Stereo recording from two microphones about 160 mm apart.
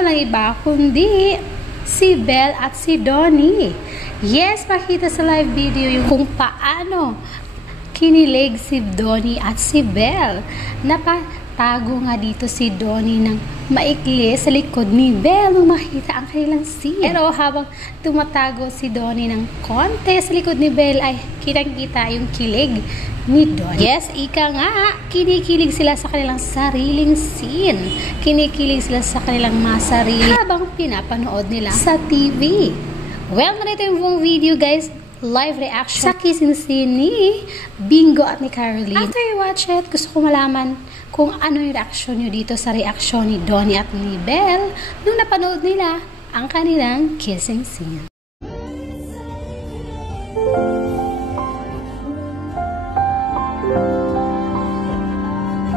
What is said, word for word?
Walang iba kundi si Belle at si Donnie. Yes, pakita sa live video yung kung paano kinilig si Donnie at si Belle. Napatago nga dito si Donnie ng maikli sa likod ni Belle nung makita ang kanilang scene. Pero habang tumatago si Donnie ng konti sa likod ni Belle ay kitang-kita yung kilig ni Donnie. Yes, ika nga, kinikilig sila sa kanilang sariling scene. Kinikilig sila sa kanilang mga sarili habang pinapanood nila sa T V. Well, narito yung buong video guys. Live reaction sa kissing scene ni Bingo at ni Caroline. After you watch it, gusto ko malaman kung ano yung reaction nyo dito sa reaction ni Donnie at ni Belle nung napanood nila ang kanilang kissing scene.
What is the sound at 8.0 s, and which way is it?
A woman's voice, 60° left (ahead or behind).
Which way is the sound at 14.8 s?
55° left (ahead or behind).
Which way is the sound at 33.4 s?
55° left (ahead or behind).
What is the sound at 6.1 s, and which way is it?
A woman's voice, 50° left (ahead or behind).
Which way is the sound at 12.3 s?
75° left (ahead or behind).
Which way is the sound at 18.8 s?
60° left (ahead or behind).